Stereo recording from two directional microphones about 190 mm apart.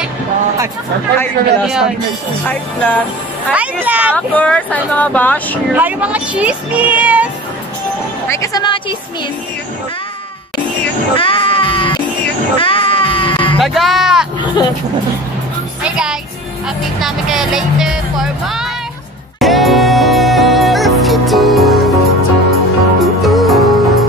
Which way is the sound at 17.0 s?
Centre (ahead or behind).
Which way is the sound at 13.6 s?
Centre (ahead or behind).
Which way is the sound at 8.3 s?
20° left (ahead or behind).